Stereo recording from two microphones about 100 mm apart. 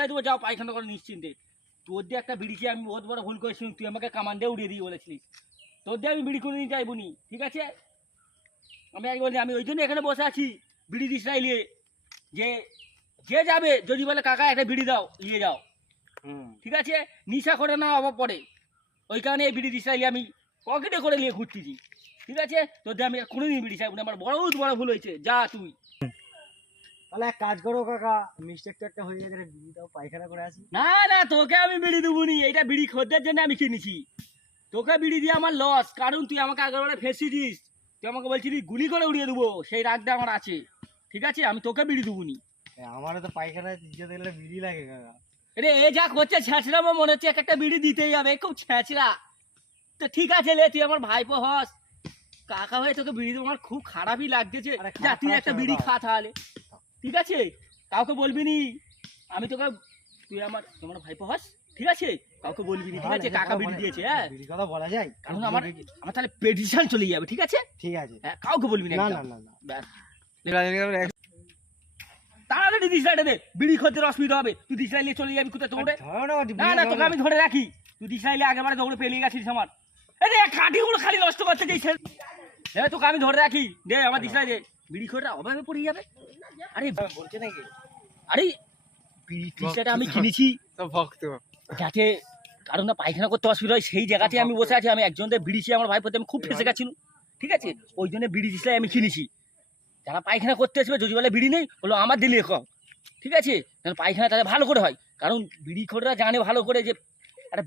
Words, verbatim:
দেবো, যাও পায়খানা করে নিশ্চিন্তে। তোর দিয়ে একটা বিড়ি খেয়ে আমি বহুত বড় ভুল করেছি, তুই আমাকে কামান দিয়ে উড়িয়ে দিয়ে বলেছিলিস। তোর দিয়ে আমি বিড়ি করে নিয়ে যাইব নি, ঠিক আছে? আমি আগে বলি, আমি ওই জন্য এখানে বসে আছি বিড়ি দিস না নিয়ে, যে যে যাবে যদি বলে কাকা একটা বিড়ি দাও নিয়ে যাও, হুম ঠিক আছে? নিশা করে না অভাব পড়ে, ওই কারণে এই বিড়ি দিস না আমি পকেটে করে নিয়ে ঘুরতেছি, ঠিক আছে? তোর দিয়ে আমি কোনোদিন বিড়ি চাইব না, আমার বহুত বড় ভুল হয়েছে, যা তুই। তাহলে এক কাজ করো কাকা, মিস্টেক তো একটা হয়ে গেছে, বিড়ি দাও পায়খানা করে আসি। না না, তোকে আমি বিড়ি দেবো নি, এইটা বিড়ি খদ্দের জন্য আমি কিনেছি, তোকে বিড়ি দিয়ে আমার লস, কারণ তুই আমাকে আগেরবারে ফেঁসেছিস, তুই আমাকে বলছিলি গুলি করে উড়িয়ে দেবো, সেই রাগটা আমার আছে, ঠিক আছে? আমি তোকে বিড়ি দেবো নি। আমারও তো পায়খানা দিলে বিড়ি লাগে কাকা। রে এ যা করছে ছ্যাঁচড়া, আমার মনে হচ্ছে একটা বিড়ি দিতেই হবে, খুব ছ্যাঁচড়া। তো ঠিক আছে লে, তুই আমার ভাইপো হস, কাকা হয়ে তোকে বিড়ি দেবো, আমার খুব খারাপই লাগতেছে, যা তুই একটা বিড়ি খা তাহলে, ঠিক আছে? কাউকে বলবি নি, আমি তোকে, তুই আমার তোমার ভাইপো হস, ঠিক আছে? কাউকে বলবি নি, ঠিক আছে? কাকা বিড়ি দিয়েছে, হ্যাঁ কথা বলা যায়, কারণ আমার আমার তাহলে পেটিশন চলে যাবে, ঠিক আছে? ঠিক আছে, হ্যাঁ কাউকে বলবি না, না না না, ব্যাস তাড়াতাড়ি দিস লাইটে দে, বিড়ি খদ্দের অসুবিধা হবে, তুই দিস লাইলে চলে যাবি কোথায় দৌড়ে? না না, তোকে আমি ধরে রাখি, তুই দিস লাইলে আগেবারে দৌড়ে পেলিয়ে গেছিস আমার, এই কাঠিগুলো খালি নষ্ট করতে চাইছে, হ্যাঁ তোকে আমি ধরে রাখি, দে আমার দিস লাই দে, বিড়ি খদ্দের অভাবে পড়ে যাবে। আরে বলছে নাকি, আরে বিড়ি টিসাটা আমি কিনেছি ভক্ত যাতে কারণ না পায়খানা করতে অসুবিধা হয়, সেই জায়গাতে আমি বসে আছি, আমি একজনদের বিড়ি খেয়ে আমার ভাই প্রতি আমি খুব ফেসে গেছিল, ঠিক আছে? ওই জন্য বিড়ি দিসলাই আমি কিনেছি, যারা পায়খানা করতে আসবে যদি বলে বিড়ি নেই, বলো আমার দিলে কম, ঠিক আছে? পায়খানা তাহলে ভালো করে হয়, কারণ বিড়ি খোররা জানে ভালো করে যে একটা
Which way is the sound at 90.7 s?
5° left (ahead or behind).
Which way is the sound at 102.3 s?
30° right (ahead or behind).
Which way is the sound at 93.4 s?
30° right (ahead or behind).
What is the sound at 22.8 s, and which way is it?
A man's voice, 30° right (ahead or behind).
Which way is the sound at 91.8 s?
50° right (ahead or behind).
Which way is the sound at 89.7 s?
50° right (ahead or behind).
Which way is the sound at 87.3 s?
25° right (ahead or behind).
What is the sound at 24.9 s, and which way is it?
A man's voice, 20° right (ahead or behind).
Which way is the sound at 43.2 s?
45° right (ahead or behind).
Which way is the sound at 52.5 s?
40° right (ahead or behind).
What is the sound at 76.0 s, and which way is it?
A man's voice, 35° right (ahead or behind).